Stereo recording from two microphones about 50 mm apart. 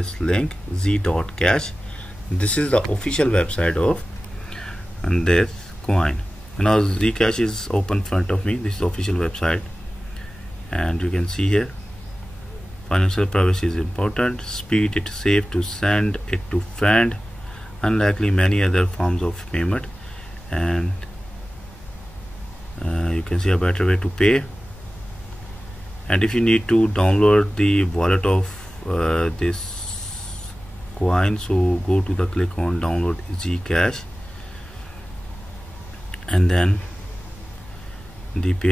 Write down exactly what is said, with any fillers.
this link z dot cash. This is the official website of and this coin. Now Zcash is open in front of me. This is the official website, and you can see here financial privacy is important, speed, it's safe to send it to friend, unlikely many other forms of payment, and uh, you can see a better way to pay. And if you need to download the wallet of uh, this coin, so go to the click on download Zcash, and then the page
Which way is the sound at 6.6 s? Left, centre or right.
Centre.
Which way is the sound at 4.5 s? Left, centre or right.
Centre.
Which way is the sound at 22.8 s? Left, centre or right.
Centre.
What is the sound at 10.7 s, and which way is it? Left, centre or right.
Speech, centre.